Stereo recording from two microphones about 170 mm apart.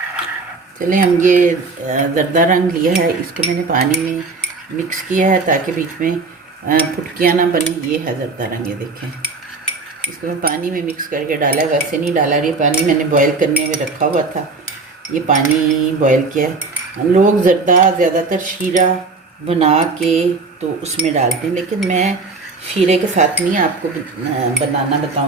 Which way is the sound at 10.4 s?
55° right (ahead or behind).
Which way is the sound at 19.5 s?
35° right (ahead or behind).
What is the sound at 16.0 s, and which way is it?
Speech, 50° right (ahead or behind).